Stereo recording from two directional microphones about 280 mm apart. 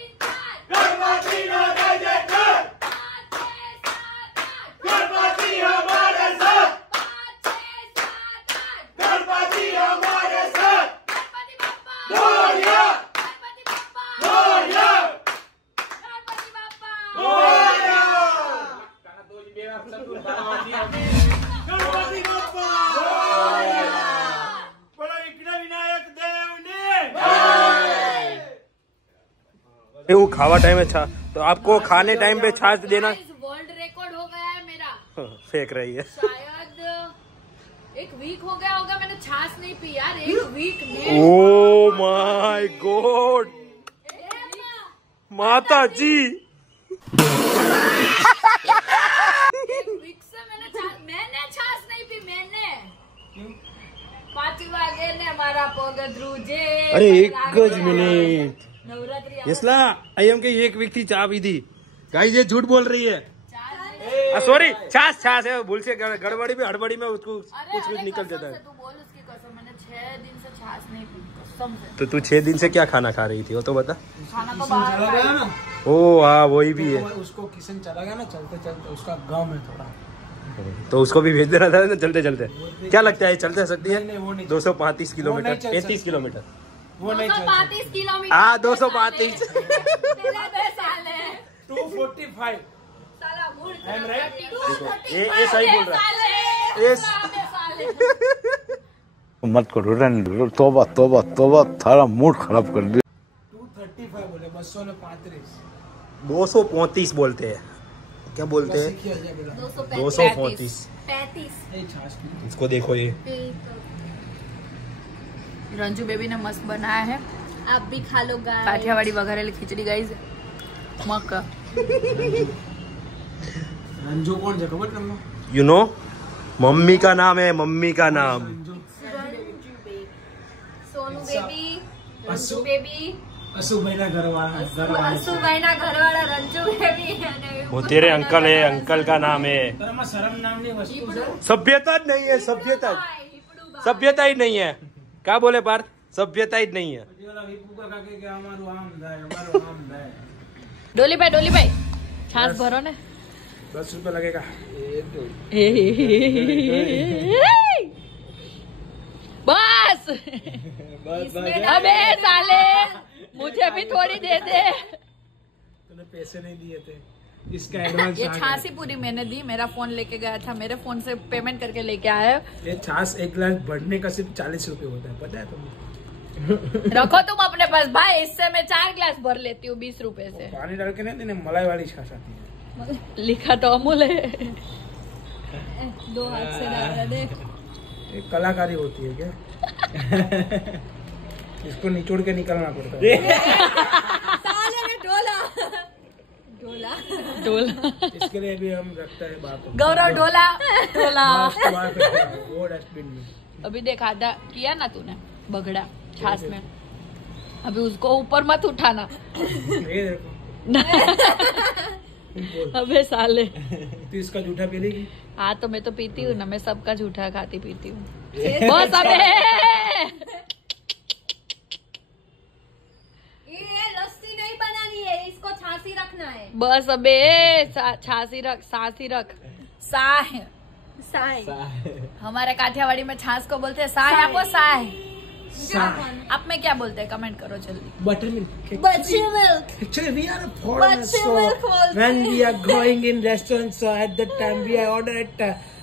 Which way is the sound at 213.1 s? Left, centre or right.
Centre.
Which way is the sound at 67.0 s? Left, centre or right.
Centre.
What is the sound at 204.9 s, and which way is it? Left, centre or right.
A woman's voice, centre.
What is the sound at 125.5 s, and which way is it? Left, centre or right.
A woman's voice, centre.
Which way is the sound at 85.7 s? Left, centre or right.
Centre.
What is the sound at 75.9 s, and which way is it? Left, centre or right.
A man's voice, centre.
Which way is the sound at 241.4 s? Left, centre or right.
Centre.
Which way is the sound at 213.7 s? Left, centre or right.
Centre.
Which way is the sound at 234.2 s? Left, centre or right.
Centre.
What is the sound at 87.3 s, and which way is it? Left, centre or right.
Speech, left.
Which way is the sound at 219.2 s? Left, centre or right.
Centre.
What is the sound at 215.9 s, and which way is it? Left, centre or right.
Goat, centre.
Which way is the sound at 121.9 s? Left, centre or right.
Centre.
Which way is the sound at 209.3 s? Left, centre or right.
Centre.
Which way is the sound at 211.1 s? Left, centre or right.
Centre.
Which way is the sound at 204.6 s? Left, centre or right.
Centre.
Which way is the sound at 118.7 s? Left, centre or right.
Centre.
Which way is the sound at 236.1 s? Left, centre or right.
Centre.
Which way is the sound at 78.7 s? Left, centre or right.
Centre.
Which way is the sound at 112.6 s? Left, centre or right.
Left.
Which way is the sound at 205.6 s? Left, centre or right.
Centre.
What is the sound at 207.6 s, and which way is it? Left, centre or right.
A woman's voice, centre.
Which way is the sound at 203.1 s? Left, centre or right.
Centre.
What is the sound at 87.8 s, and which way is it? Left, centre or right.
A man's voice, centre.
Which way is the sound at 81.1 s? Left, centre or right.
Centre.